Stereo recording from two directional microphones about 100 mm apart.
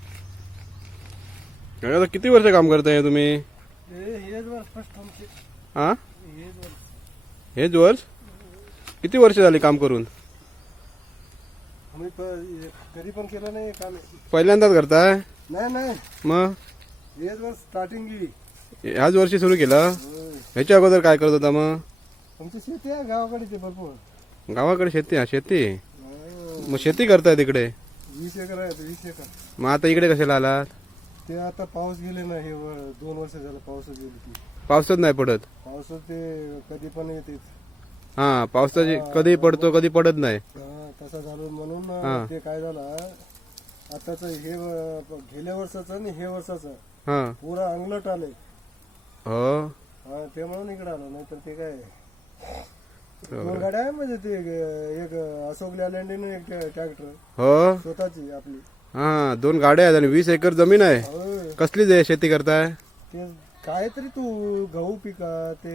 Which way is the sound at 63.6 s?
35° left (ahead or behind).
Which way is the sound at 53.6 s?
30° left (ahead or behind).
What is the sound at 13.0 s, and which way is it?
Speech, 30° left (ahead or behind).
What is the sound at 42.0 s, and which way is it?
Speech, 10° left (ahead or behind).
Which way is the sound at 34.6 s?
15° left (ahead or behind).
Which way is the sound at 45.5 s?
30° left (ahead or behind).